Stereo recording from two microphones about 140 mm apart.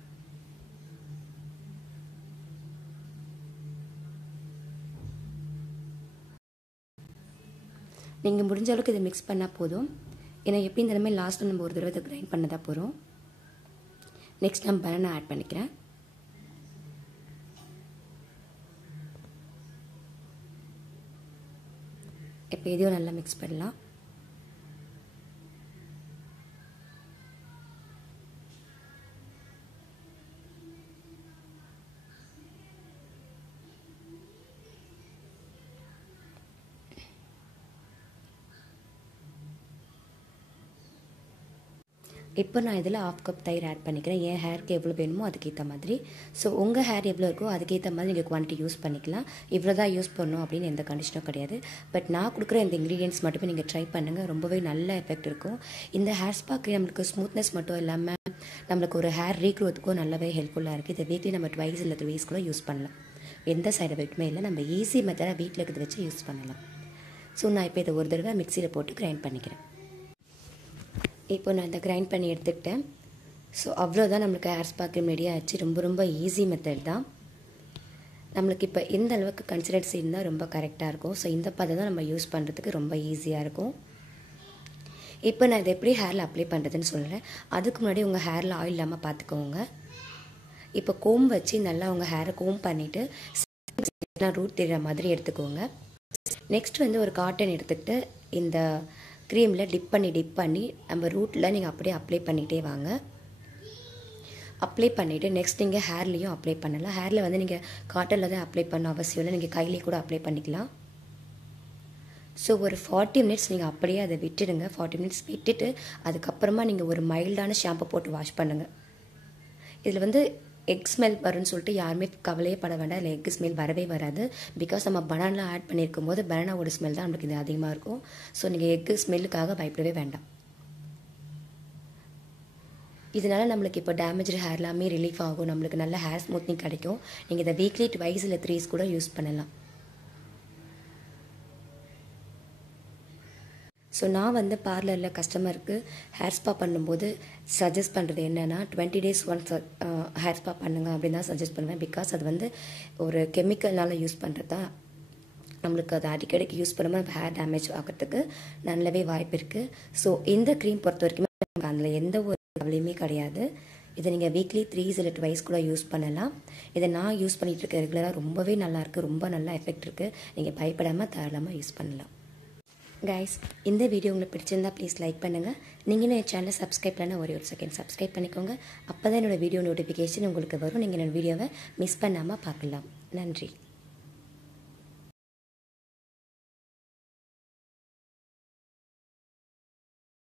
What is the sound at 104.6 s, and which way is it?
A woman's voice, 10° right (ahead or behind).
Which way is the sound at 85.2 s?
5° right (ahead or behind).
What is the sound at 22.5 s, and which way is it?
A woman's voice, 5° right (ahead or behind).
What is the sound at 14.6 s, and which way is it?
A woman's voice, 10° right (ahead or behind).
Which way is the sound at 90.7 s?
10° right (ahead or behind).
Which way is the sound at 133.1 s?
5° right (ahead or behind).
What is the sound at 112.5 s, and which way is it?
A woman's voice, 5° right (ahead or behind).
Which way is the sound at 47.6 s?
10° right (ahead or behind).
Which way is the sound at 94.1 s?
5° right (ahead or behind).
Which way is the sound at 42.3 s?
10° right (ahead or behind).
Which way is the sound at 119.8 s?
10° right (ahead or behind).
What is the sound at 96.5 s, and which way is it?
A woman's voice, 5° right (ahead or behind).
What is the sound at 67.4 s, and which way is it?
Speech, 10° right (ahead or behind).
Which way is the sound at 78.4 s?
10° right (ahead or behind).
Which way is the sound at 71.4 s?
15° right (ahead or behind).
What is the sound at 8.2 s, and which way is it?
A woman's voice, 10° right (ahead or behind).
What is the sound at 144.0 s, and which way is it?
A woman's voice, 10° right (ahead or behind).